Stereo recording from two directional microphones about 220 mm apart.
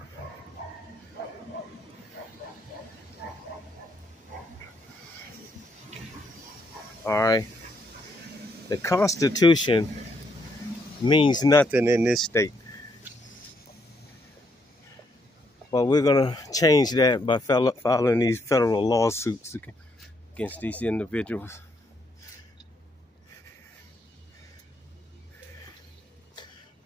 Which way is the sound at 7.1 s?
15° left (ahead or behind).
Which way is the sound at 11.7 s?
10° right (ahead or behind).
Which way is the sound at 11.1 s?
20° left (ahead or behind).